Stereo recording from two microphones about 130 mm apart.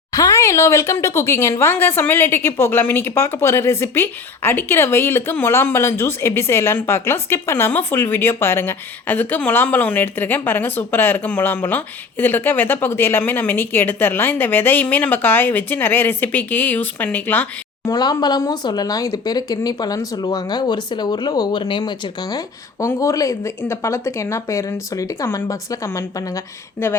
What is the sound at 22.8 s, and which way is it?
Speech, 25° left (ahead or behind).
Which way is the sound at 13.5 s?
15° left (ahead or behind).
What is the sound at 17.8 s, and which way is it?
Speech, 30° left (ahead or behind).